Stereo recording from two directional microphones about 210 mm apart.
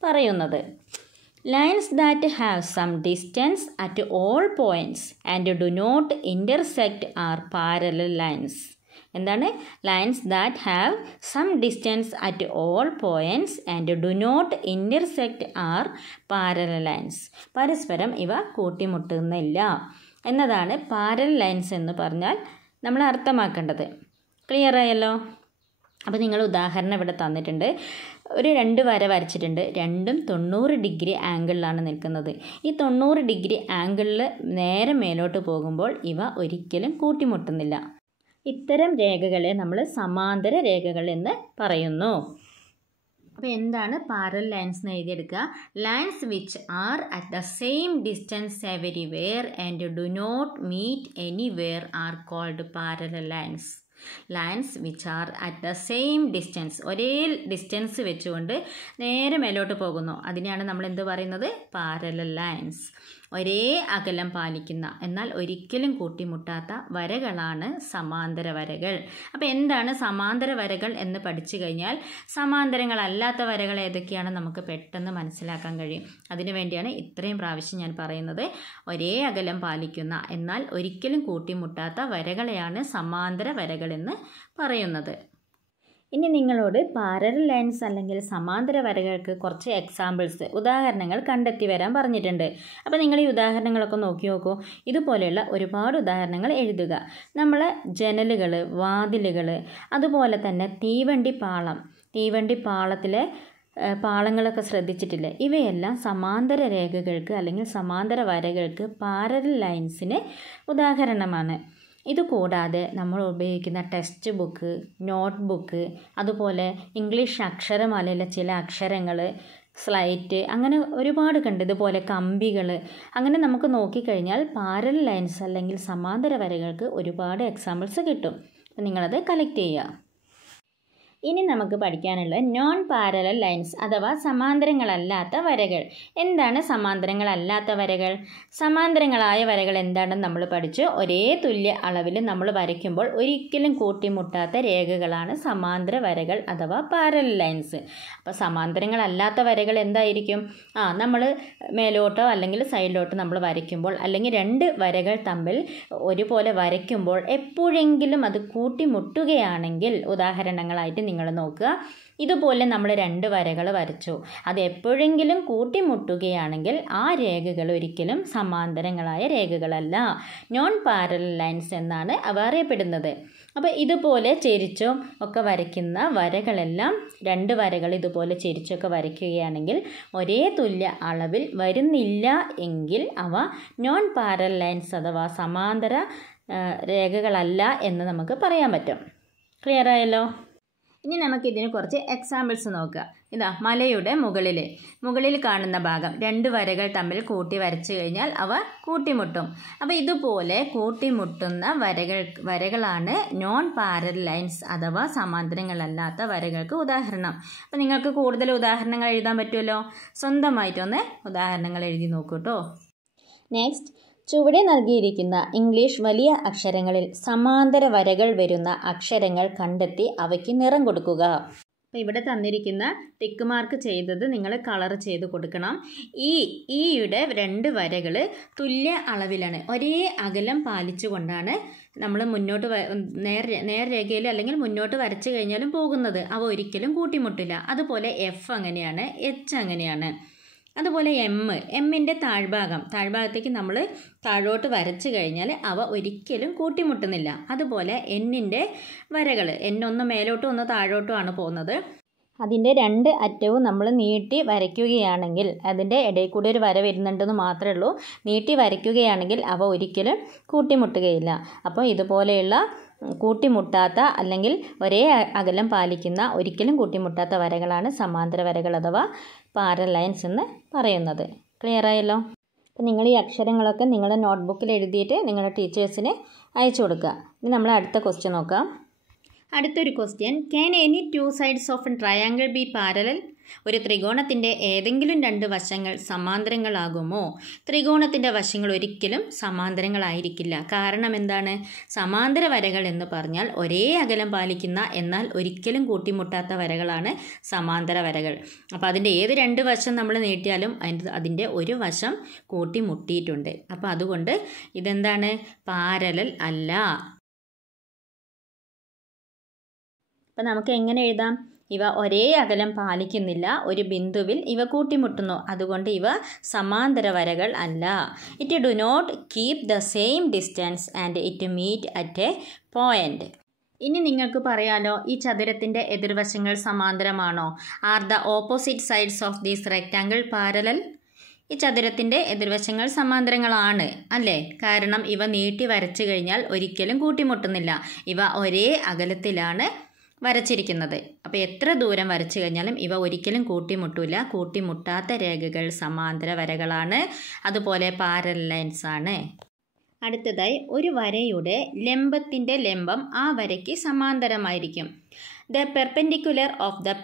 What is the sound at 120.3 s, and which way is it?
A woman's voice, 65° right (ahead or behind).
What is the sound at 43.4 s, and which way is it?
A woman's voice, 15° right (ahead or behind).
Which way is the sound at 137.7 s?
60° right (ahead or behind).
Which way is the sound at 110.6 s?
65° right (ahead or behind).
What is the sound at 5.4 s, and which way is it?
Speech, 65° right (ahead or behind).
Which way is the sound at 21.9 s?
65° right (ahead or behind).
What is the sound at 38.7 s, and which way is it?
A woman's voice, 65° right (ahead or behind).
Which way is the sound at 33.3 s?
5° right (ahead or behind).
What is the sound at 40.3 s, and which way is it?
A woman's voice, 60° right (ahead or behind).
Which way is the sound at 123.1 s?
60° right (ahead or behind).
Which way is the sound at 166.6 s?
65° right (ahead or behind).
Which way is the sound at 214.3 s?
20° right (ahead or behind).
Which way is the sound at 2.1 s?
5° right (ahead or behind).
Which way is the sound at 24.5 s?
5° right (ahead or behind).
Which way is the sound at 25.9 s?
5° right (ahead or behind).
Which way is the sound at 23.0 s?
5° right (ahead or behind).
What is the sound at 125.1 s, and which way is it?
A woman's voice, 5° right (ahead or behind).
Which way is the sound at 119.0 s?
65° right (ahead or behind).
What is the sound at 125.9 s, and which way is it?
A woman's voice, 65° right (ahead or behind).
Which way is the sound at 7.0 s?
5° right (ahead or behind).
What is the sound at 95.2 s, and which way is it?
A woman's voice, 70° right (ahead or behind).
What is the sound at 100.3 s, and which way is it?
A woman's voice, 65° right (ahead or behind).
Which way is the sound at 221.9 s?
10° right (ahead or behind).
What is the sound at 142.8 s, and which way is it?
A woman's voice, 65° right (ahead or behind).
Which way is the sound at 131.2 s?
60° right (ahead or behind).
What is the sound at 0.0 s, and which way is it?
Speech, 60° right (ahead or behind).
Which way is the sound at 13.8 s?
65° right (ahead or behind).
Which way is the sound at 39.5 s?
Centre (ahead or behind).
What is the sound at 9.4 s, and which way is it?
Speech, 5° right (ahead or behind).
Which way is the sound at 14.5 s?
5° right (ahead or behind).